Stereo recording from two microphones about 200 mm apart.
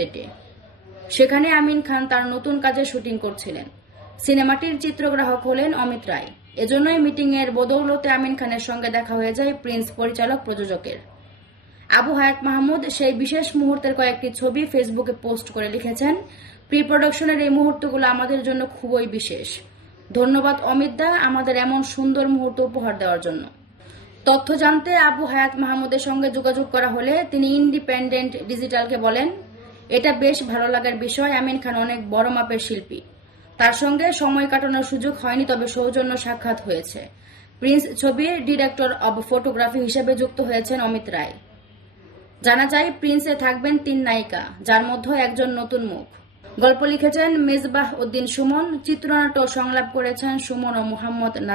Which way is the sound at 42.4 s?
55° right (ahead or behind).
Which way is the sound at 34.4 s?
55° right (ahead or behind).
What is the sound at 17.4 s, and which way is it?
Speech, 50° right (ahead or behind).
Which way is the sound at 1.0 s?
50° right (ahead or behind).